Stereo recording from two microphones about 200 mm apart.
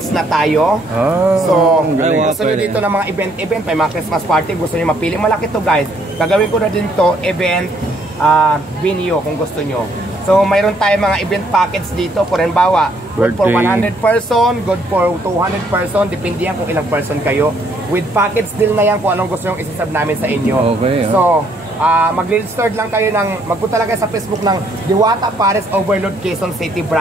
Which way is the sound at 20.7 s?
30° right (ahead or behind).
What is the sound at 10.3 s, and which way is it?
Speech, centre (ahead or behind).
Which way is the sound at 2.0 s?
35° right (ahead or behind).